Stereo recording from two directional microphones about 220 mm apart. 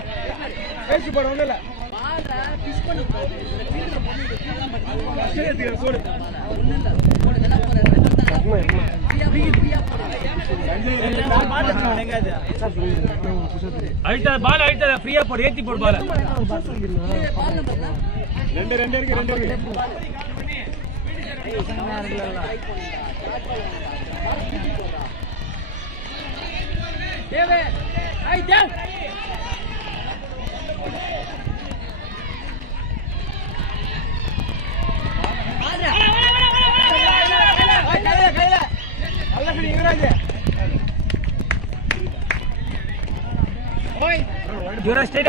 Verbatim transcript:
பேசி போட ஒண்ணு இல்ல பால பிஸ் பண்ணி ஃபீல்ட்ல பண்ணிட்டு சரி தீர போடு ஒண்ணு இல்ல போடு நல்லா போற அம்மா அம்மா ஃப்ரீயா ஃப்ரீயா போடு பால் எங்கது ஐட்டா பால் ஐட்டா ஃப்ரீயா போடு ஏத்தி போடு பால் பால் நம்பர் ரெண்டு ரெண்டு இருக்கு ரெண்டு இருக்கு தேவே ஐ டவுன் ஆடா வர வர வர வர கையில கையில நல்ல கடி யுவராஜ் யுவராஜ் ஸ்டேட்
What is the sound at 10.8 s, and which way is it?
Speech, 25° right (ahead or behind).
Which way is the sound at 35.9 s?
35° right (ahead or behind).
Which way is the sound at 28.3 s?
55° left (ahead or behind).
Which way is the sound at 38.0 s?
55° left (ahead or behind).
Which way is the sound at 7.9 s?
50° left (ahead or behind).